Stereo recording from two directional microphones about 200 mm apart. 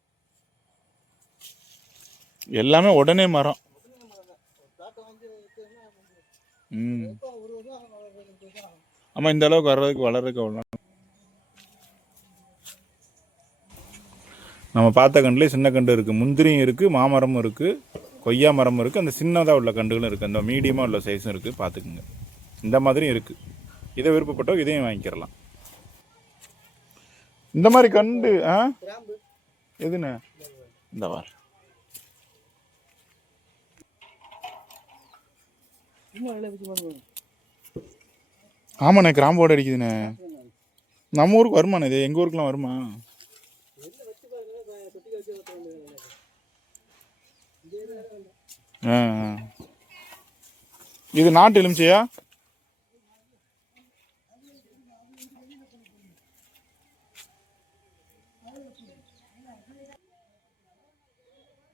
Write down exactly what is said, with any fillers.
எல்லாமே உடனே மரம். ம் ஆமாம், இந்த அளவுக்கு வர்றதுக்கு வளர்றதுக்கு அவ்வளோ. நம்ம பார்த்த கண்டுலேயே சின்ன கண்டு இருக்குது, முந்திரியும் இருக்குது, மாமரமும் இருக்குது, கொய்யா மரமும் இருக்குது, அந்த சின்னதாக உள்ள கண்டுகளும் இருக்குது, அந்த மீடியமாக உள்ள சைஸும் இருக்குது. பார்த்துக்குங்க, இந்த மாதிரியும் இருக்குது. இதை விருப்பப்பட்டோம் இதையும் வாங்கிக்கிறலாம். இந்த மாதிரி கண்டு ஆ எதுண்ணே இந்த வார ஆமாண்ணே, கிராம்போடு அடிக்குதுண்ணே. நம்ம ஊருக்கு வருமாண்ணே இது? எங்கள் ஊருக்குலாம் வருமா? ஆ இது நாட்டு எலுமிச்சையா?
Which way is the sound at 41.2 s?
Centre (ahead or behind).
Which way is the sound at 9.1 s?
5° left (ahead or behind).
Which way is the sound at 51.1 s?
10° left (ahead or behind).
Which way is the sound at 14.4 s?
10° right (ahead or behind).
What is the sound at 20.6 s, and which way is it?
Speech, 10° right (ahead or behind).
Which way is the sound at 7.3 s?
45° left (ahead or behind).